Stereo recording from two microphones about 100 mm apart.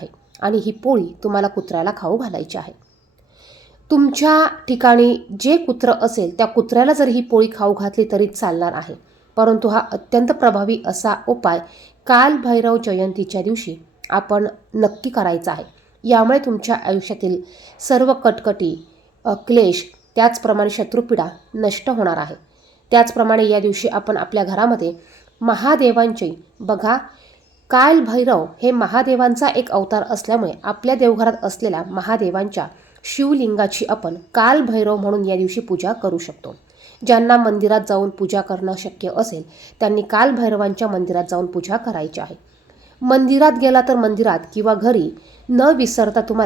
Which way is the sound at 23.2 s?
40° right (ahead or behind).